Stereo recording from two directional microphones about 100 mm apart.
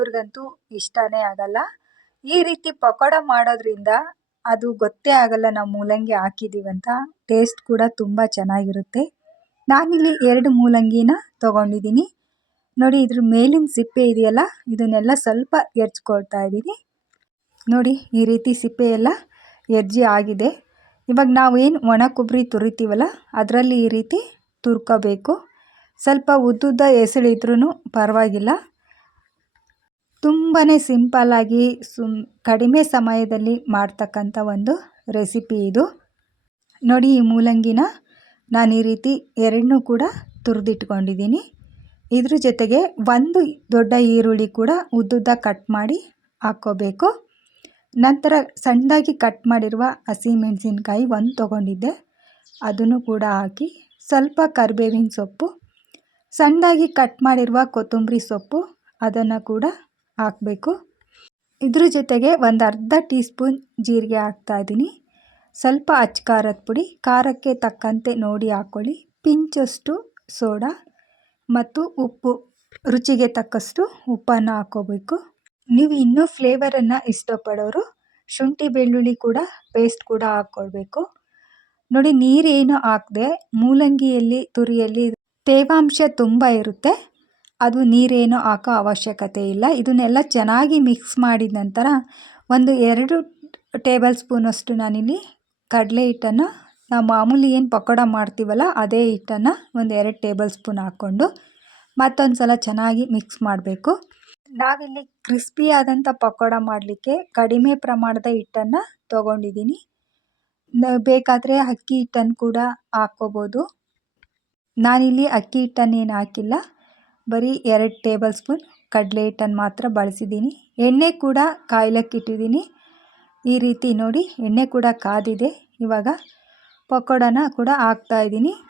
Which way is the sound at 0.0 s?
50° right (ahead or behind).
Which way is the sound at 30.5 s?
40° right (ahead or behind).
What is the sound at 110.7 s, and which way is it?
Speech, 40° right (ahead or behind).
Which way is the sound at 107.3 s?
35° right (ahead or behind).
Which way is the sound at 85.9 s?
40° right (ahead or behind).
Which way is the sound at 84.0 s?
45° right (ahead or behind).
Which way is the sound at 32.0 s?
20° right (ahead or behind).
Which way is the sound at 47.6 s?
40° right (ahead or behind).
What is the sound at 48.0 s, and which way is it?
Speech, 35° right (ahead or behind).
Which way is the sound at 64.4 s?
35° right (ahead or behind).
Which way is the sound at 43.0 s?
35° right (ahead or behind).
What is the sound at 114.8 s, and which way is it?
Speech, 40° right (ahead or behind).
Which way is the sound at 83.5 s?
25° right (ahead or behind).